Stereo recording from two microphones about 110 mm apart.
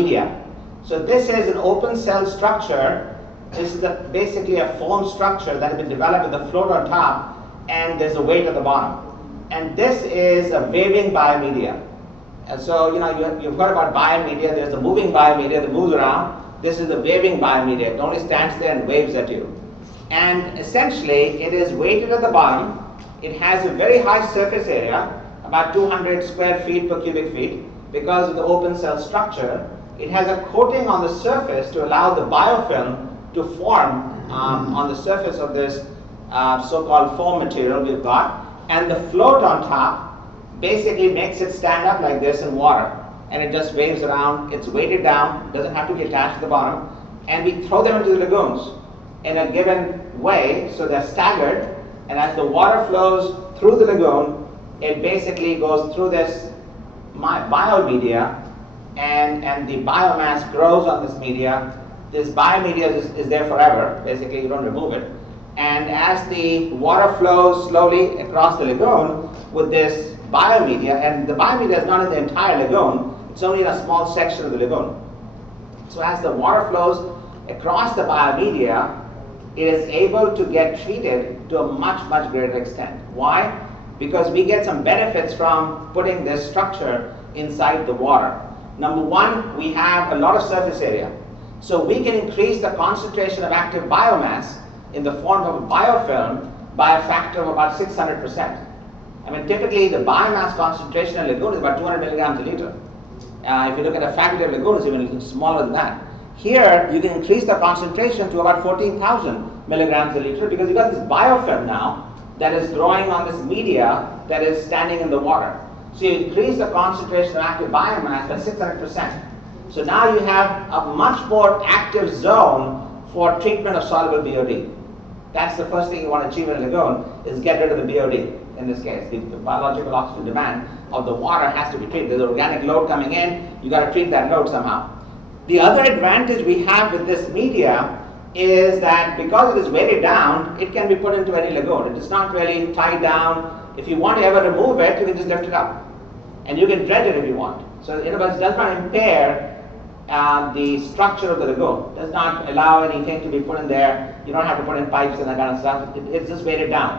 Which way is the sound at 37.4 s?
55° right (ahead or behind).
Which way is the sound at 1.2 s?
70° right (ahead or behind).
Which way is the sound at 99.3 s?
65° right (ahead or behind).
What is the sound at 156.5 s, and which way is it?
A man's voice, 65° right (ahead or behind).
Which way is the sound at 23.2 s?
60° right (ahead or behind).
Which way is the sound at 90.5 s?
65° right (ahead or behind).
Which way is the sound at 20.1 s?
55° right (ahead or behind).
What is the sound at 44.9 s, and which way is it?
A man's voice, 60° right (ahead or behind).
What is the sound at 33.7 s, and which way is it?
A man's voice, 70° right (ahead or behind).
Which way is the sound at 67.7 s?
65° right (ahead or behind).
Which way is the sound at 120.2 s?
70° right (ahead or behind).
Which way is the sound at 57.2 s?
70° right (ahead or behind).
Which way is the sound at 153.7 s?
65° right (ahead or behind).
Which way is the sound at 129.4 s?
70° right (ahead or behind).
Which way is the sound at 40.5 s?
65° right (ahead or behind).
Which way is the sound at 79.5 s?
60° right (ahead or behind).